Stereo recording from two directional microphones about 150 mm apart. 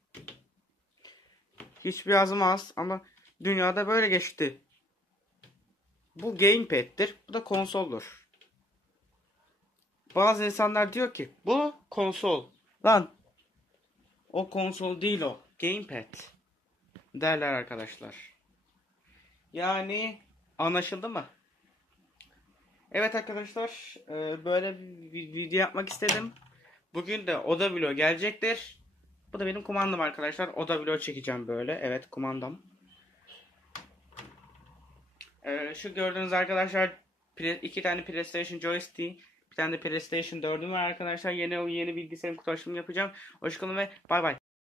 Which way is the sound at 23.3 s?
25° left (ahead or behind).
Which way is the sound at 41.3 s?
Centre (ahead or behind).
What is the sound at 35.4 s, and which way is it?
Speech, 10° left (ahead or behind).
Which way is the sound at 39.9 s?
30° left (ahead or behind).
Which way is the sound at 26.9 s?
5° left (ahead or behind).